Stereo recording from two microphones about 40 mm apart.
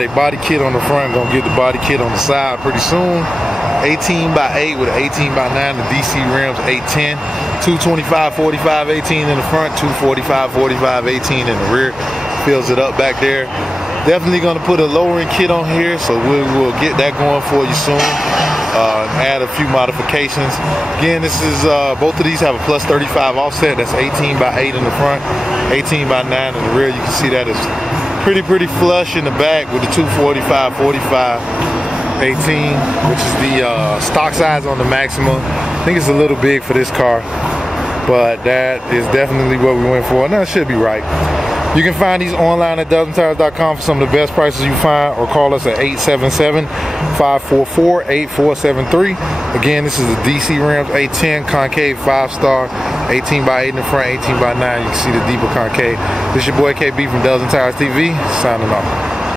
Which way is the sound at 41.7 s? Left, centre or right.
Centre.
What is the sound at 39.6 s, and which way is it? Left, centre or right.
Speech, centre.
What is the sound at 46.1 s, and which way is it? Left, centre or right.
Speech, centre.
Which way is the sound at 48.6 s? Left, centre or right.
Centre.